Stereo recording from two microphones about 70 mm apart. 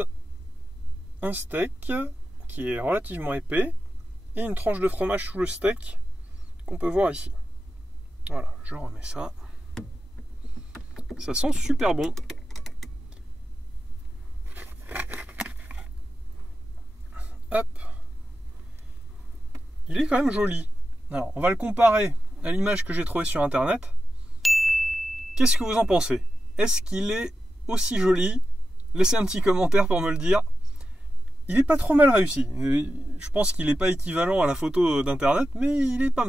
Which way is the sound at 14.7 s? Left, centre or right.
Right.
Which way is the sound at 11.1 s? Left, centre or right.
Centre.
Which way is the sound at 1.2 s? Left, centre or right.
Right.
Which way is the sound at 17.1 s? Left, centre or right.
Centre.